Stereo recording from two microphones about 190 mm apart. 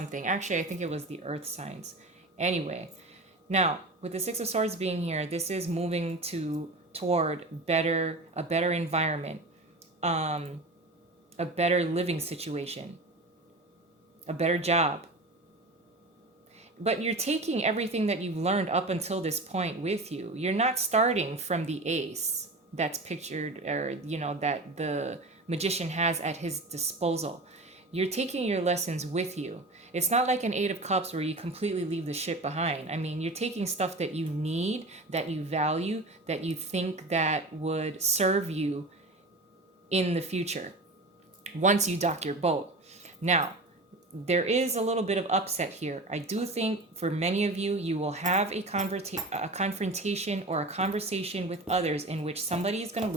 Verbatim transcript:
thing. Actually, I think it was the earth signs. Anyway, now with the Six of Swords being here, this is moving to toward better a better environment, um, a better living situation, a better job. But you're taking everything that you've learned up until this point with you. You're not starting from the ace that's pictured, or, you know, that the magician has at his disposal. You're taking your lessons with you. It's not like an Eight of Cups where you completely leave the shit behind. I mean, you're taking stuff that you need, that you value, that you think that would serve you in the future once you dock your boat. Now, there is a little bit of upset here. I do think for many of you, you will have a, converta- a confrontation or a conversation with others in which somebody is going to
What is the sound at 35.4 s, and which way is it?
Speech, 35° right (ahead or behind).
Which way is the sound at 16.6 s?
35° right (ahead or behind).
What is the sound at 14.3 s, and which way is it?
Speech, 35° right (ahead or behind).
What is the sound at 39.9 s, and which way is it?
Speech, 35° right (ahead or behind).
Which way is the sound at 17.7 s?
35° right (ahead or behind).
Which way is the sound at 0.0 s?
40° right (ahead or behind).